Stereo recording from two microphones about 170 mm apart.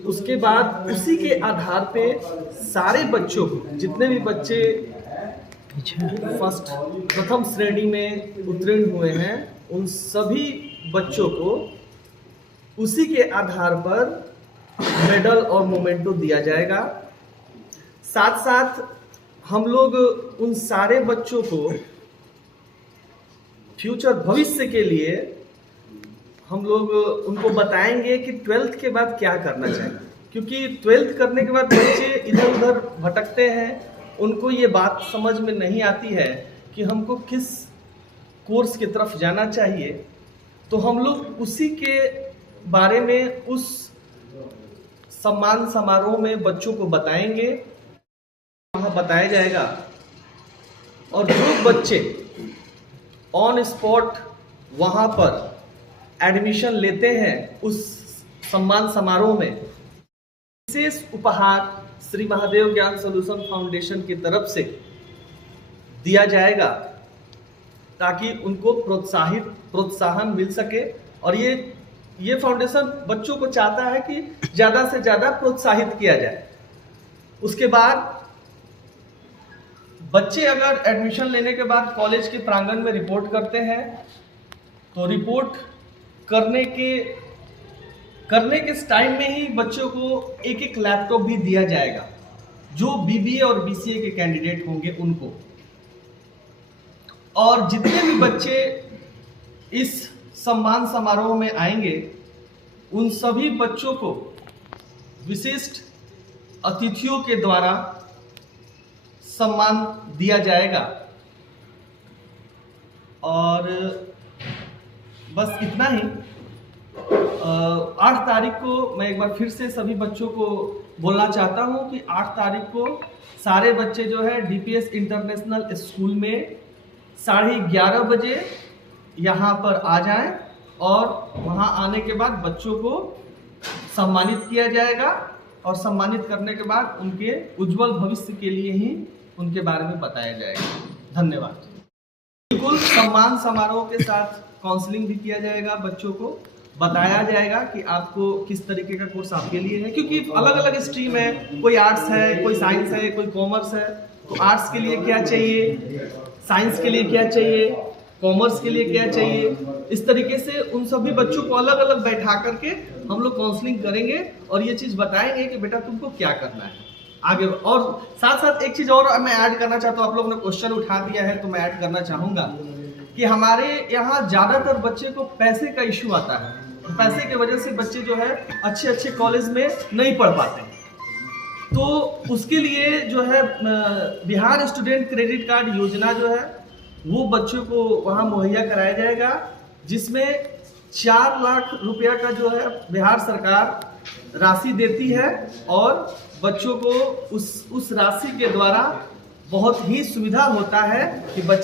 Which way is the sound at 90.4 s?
30° right (ahead or behind).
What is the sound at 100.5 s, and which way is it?
A man's voice, 30° right (ahead or behind).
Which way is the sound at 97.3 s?
30° right (ahead or behind).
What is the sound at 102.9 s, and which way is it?
A man's voice, 25° right (ahead or behind).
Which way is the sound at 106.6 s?
30° right (ahead or behind).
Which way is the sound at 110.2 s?
30° right (ahead or behind).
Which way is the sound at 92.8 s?
25° right (ahead or behind).